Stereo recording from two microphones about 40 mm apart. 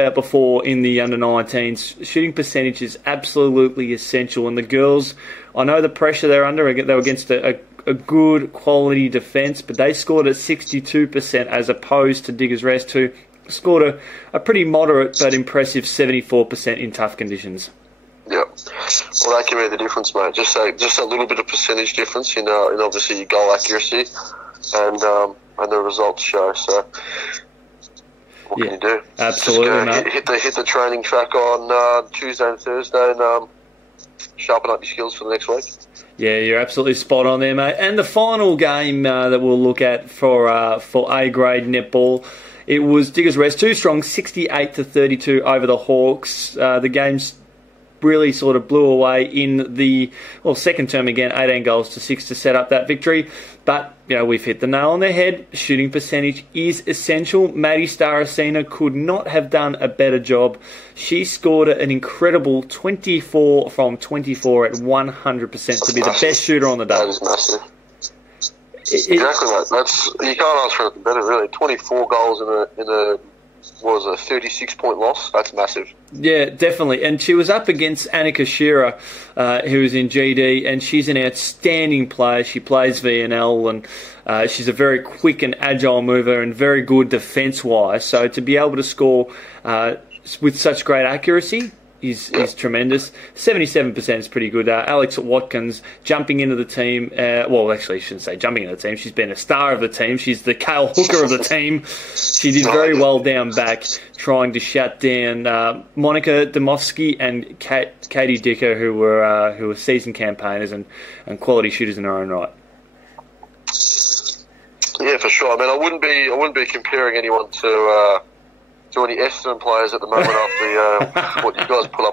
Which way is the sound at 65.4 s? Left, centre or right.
Right.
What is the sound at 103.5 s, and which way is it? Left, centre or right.
Speech, right.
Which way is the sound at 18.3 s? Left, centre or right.
Right.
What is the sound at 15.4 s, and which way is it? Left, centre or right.
Speech, right.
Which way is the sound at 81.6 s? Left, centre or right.
Right.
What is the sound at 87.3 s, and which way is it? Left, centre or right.
Speech, right.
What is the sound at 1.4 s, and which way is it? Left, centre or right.
Speech, right.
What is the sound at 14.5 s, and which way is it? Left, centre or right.
Speech, right.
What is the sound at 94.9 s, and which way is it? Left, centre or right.
Speech, right.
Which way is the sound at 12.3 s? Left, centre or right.
Right.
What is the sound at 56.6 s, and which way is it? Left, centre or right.
Speech, right.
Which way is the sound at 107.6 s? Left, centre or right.
Right.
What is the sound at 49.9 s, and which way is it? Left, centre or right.
Speech, right.